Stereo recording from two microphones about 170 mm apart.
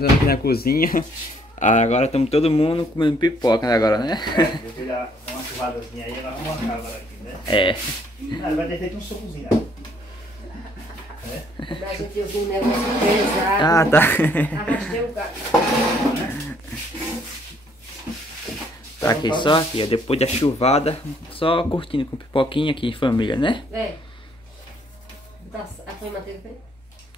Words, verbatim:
Aqui na cozinha. Agora estamos todo mundo comendo pipoca agora, né? É, depois dá uma chuvadazinha aí, nós vamos marcar agora aqui, né? É. Ah, vai ter feito um sucozinho, né? É. A gente usou um negócio pesado. Ah, tá. Arrastei o gato. Tá aqui só, aqui, ó, depois da chuvada, só curtindo com pipoquinha aqui em família, né? É. A tua manteiga tem?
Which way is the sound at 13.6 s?
20° left (ahead or behind).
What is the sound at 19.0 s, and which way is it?
Speech, 20° left (ahead or behind).